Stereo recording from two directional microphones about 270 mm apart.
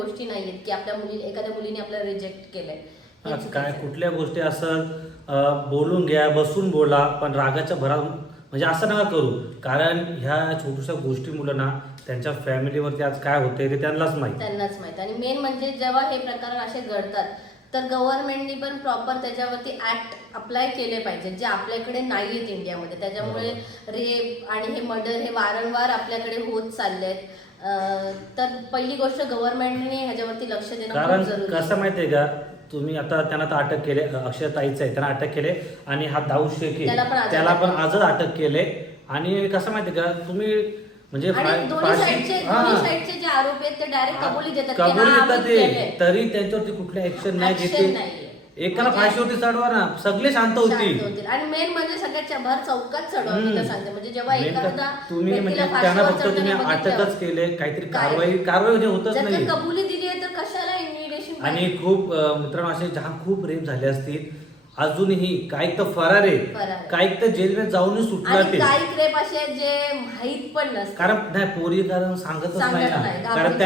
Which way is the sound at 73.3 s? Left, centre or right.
Centre.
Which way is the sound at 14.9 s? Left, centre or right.
Centre.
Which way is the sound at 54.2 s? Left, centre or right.
Centre.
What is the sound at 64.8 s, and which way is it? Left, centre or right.
A man's voice, centre.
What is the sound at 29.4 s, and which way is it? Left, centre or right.
A woman's voice, centre.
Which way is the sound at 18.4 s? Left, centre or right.
Centre.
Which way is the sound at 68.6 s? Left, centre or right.
Centre.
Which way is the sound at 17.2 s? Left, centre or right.
Centre.